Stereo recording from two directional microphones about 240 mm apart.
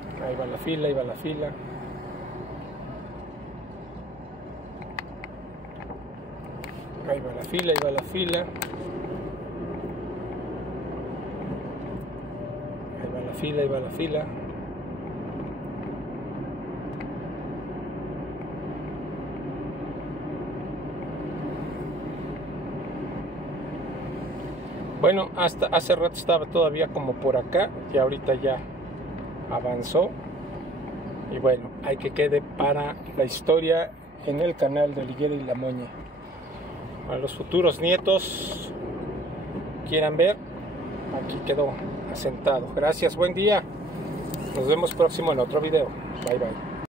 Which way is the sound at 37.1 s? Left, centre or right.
Centre.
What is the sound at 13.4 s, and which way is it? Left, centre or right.
Speech, centre.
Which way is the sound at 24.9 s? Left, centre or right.
Centre.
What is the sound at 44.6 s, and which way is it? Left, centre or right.
Speech, centre.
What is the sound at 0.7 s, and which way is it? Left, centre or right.
Speech, centre.